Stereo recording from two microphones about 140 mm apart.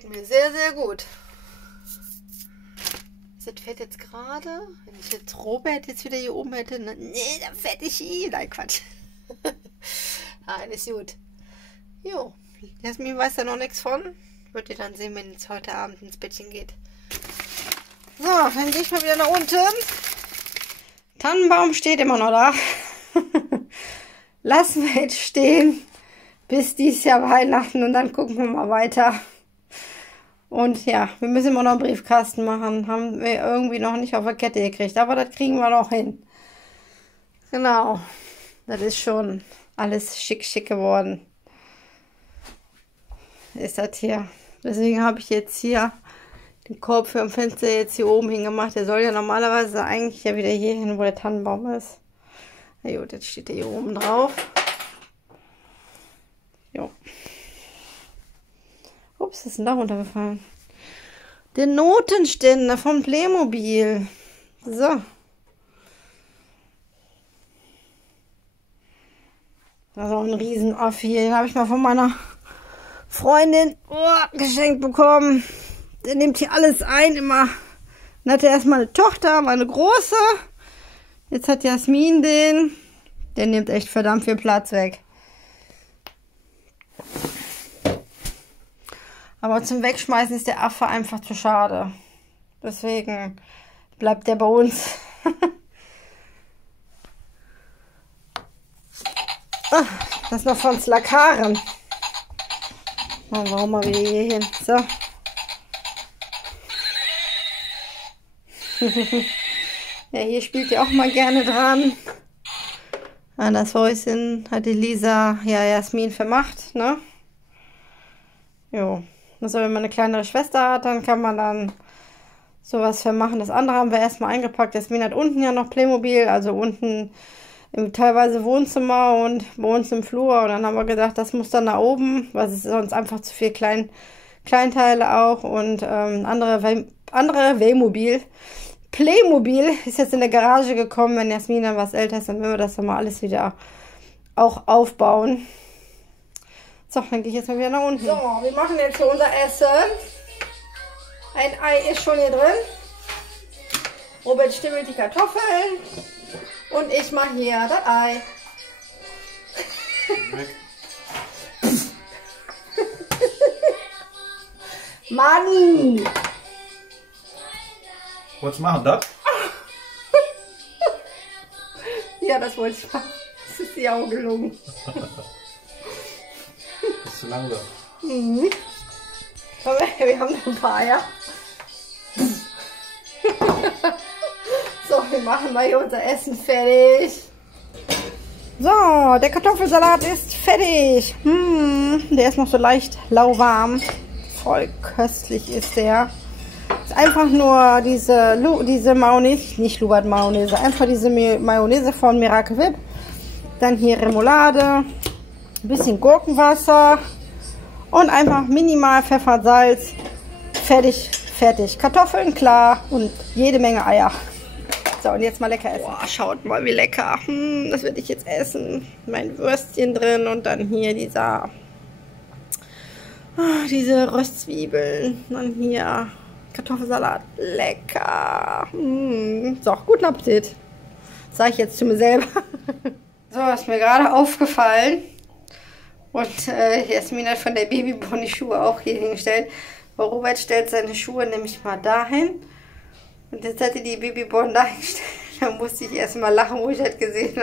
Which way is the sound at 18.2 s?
20° right (ahead or behind).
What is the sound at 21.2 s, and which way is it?
Speech, 5° left (ahead or behind).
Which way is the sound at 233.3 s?
5° right (ahead or behind).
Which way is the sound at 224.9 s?
10° left (ahead or behind).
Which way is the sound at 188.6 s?
10° left (ahead or behind).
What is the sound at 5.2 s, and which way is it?
Speech, 30° right (ahead or behind).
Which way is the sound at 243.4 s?
15° right (ahead or behind).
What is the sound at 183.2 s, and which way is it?
Music, 25° left (ahead or behind).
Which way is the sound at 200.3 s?
25° left (ahead or behind).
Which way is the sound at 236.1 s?
Centre (ahead or behind).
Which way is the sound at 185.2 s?
35° left (ahead or behind).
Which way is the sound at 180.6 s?
25° left (ahead or behind).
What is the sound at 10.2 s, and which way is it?
A child's voice, 15° right (ahead or behind).